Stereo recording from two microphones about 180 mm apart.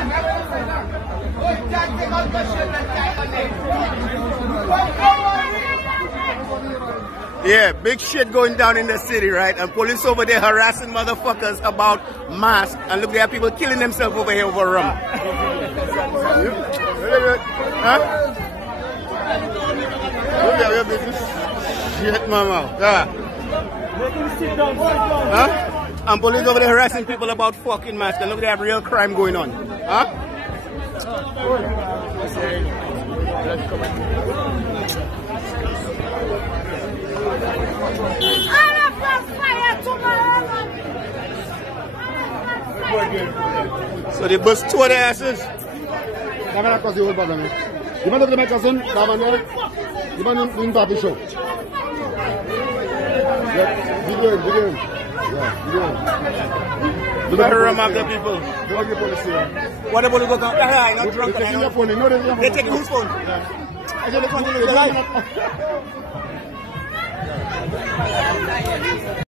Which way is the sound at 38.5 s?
Centre (ahead or behind).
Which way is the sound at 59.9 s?
15° right (ahead or behind).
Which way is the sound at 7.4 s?
Centre (ahead or behind).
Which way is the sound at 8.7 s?
15° right (ahead or behind).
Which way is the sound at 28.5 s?
15° left (ahead or behind).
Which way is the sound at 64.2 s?
25° right (ahead or behind).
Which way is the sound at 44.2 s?
5° right (ahead or behind).